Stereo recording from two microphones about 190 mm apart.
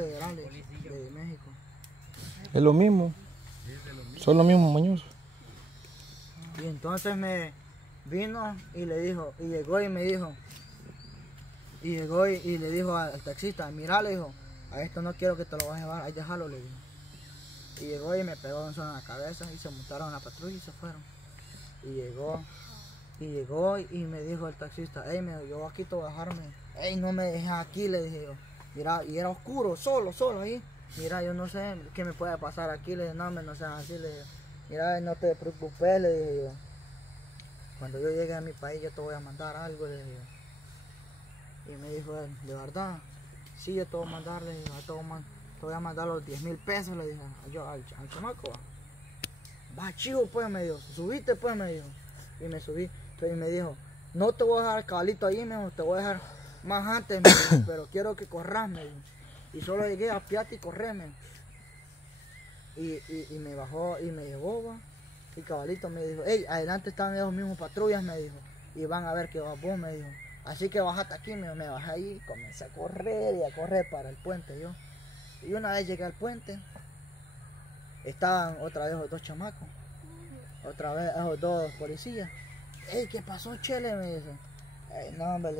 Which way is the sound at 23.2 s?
10° left (ahead or behind).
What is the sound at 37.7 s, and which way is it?
Speech, 15° left (ahead or behind).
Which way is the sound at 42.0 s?
20° left (ahead or behind).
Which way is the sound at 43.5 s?
15° left (ahead or behind).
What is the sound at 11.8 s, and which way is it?
Speech, 10° left (ahead or behind).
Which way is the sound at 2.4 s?
30° right (ahead or behind).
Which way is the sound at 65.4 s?
15° left (ahead or behind).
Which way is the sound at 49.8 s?
15° left (ahead or behind).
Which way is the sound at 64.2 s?
20° left (ahead or behind).